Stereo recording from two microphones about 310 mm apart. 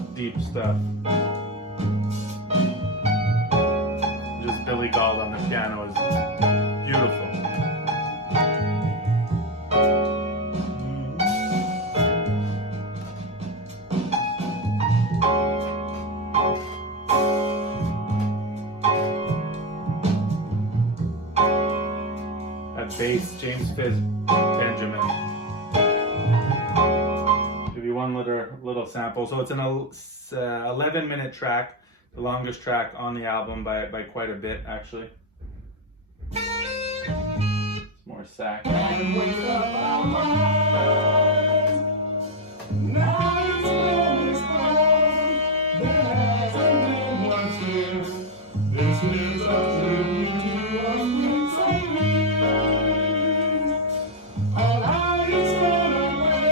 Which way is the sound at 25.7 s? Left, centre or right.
Right.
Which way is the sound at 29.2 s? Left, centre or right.
Centre.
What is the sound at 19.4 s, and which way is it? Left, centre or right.
Music, right.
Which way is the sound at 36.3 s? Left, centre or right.
Right.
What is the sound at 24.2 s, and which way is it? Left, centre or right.
Speech, right.